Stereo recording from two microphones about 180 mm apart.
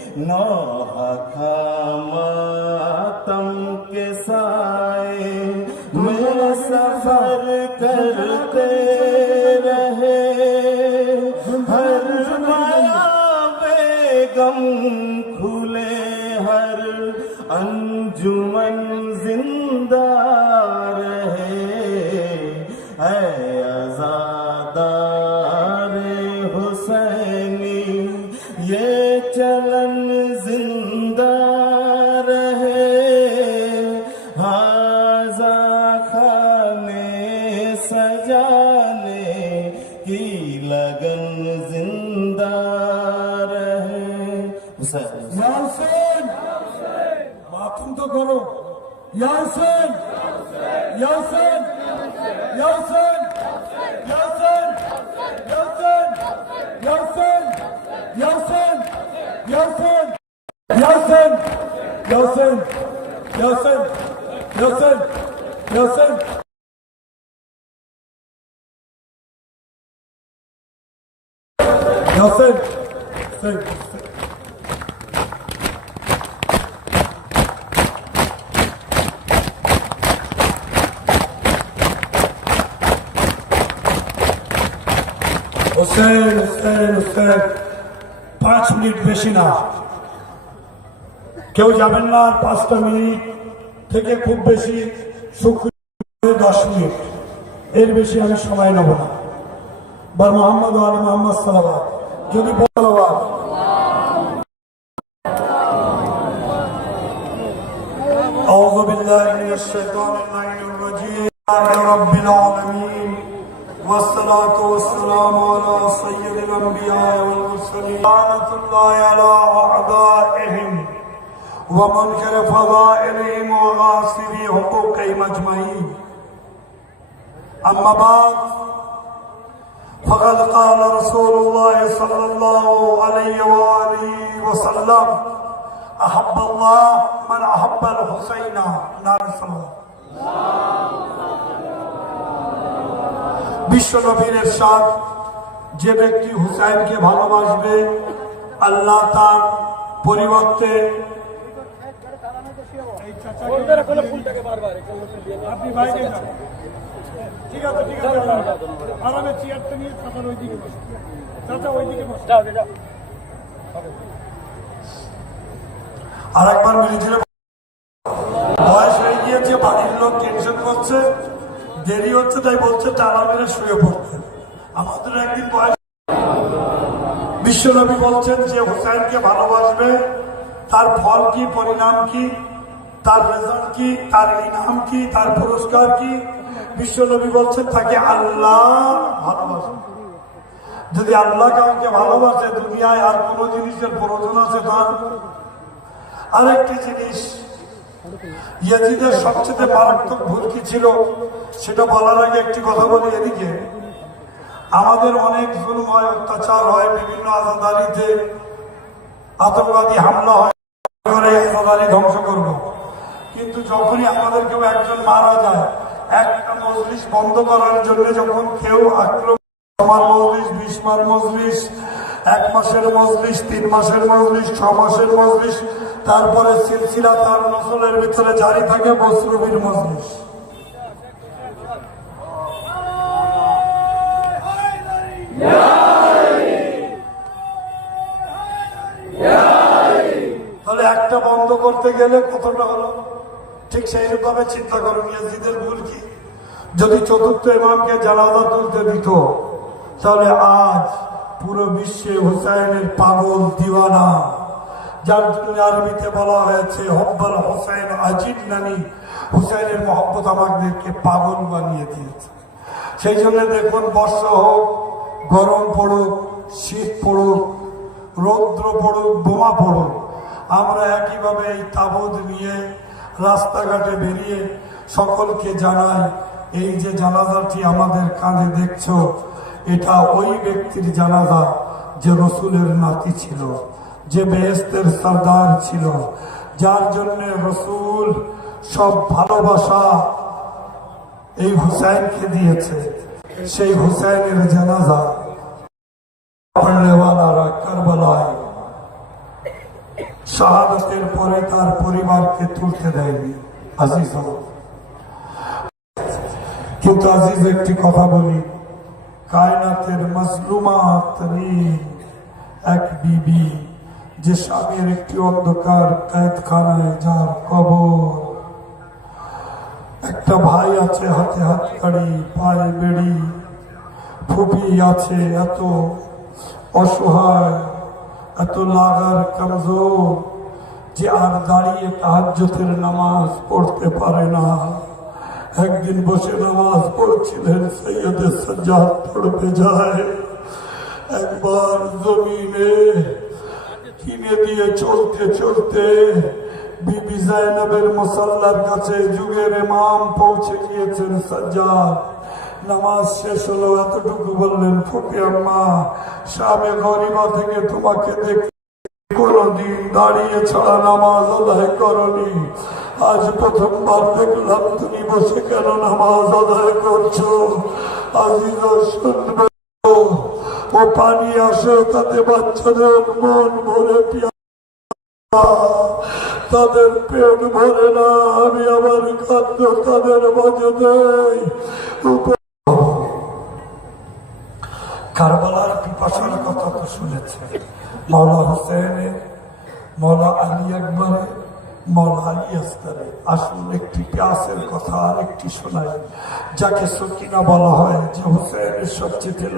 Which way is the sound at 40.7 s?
45° left (ahead or behind).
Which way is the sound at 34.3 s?
75° left (ahead or behind).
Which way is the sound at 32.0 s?
75° left (ahead or behind).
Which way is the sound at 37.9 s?
50° left (ahead or behind).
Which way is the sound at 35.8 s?
50° left (ahead or behind).